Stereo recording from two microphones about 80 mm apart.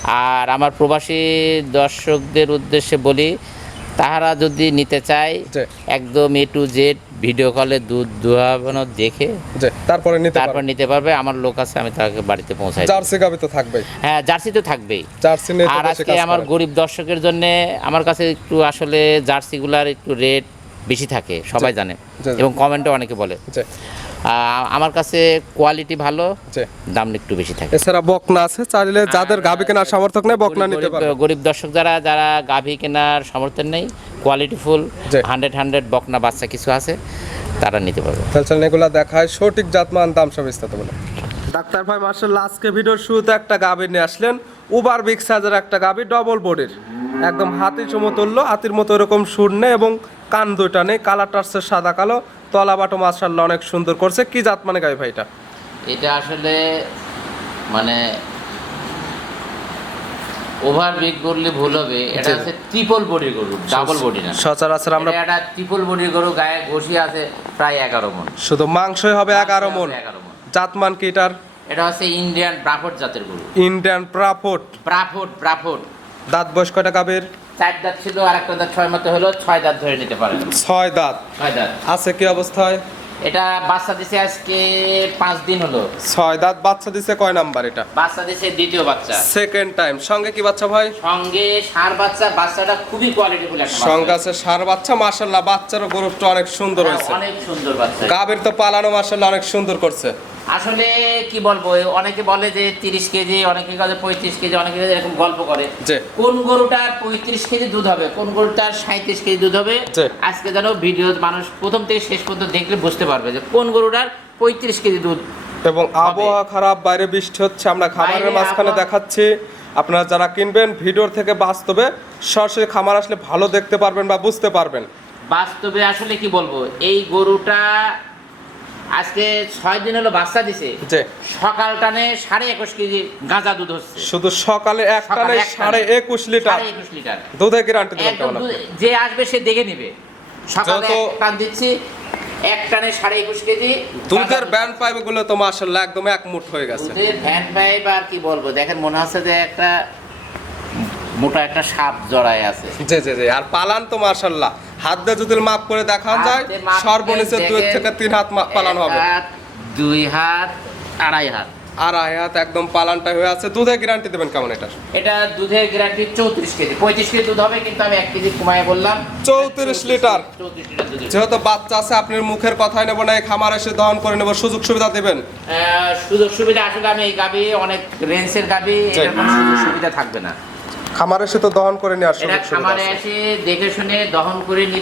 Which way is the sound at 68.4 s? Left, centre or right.
Centre.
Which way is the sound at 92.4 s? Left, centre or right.
Right.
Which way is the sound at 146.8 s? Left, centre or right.
Right.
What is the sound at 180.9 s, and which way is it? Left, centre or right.
Speech, centre.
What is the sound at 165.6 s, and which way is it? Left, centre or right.
Speech, right.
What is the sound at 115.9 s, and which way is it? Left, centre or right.
A man's voice, centre.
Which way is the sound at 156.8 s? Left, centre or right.
Centre.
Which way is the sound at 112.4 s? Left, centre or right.
Right.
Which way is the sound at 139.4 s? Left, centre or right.
Right.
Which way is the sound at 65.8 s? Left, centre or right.
Right.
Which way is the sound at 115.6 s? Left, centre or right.
Centre.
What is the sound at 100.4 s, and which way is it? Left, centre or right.
A man's voice, right.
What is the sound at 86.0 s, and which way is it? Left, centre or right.
A man's voice, centre.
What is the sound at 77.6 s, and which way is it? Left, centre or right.
Speech, right.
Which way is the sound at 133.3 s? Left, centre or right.
Right.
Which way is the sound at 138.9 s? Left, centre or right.
Right.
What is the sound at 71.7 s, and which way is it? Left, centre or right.
A man's voice, centre.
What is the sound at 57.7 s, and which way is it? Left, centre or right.
A man's voice, centre.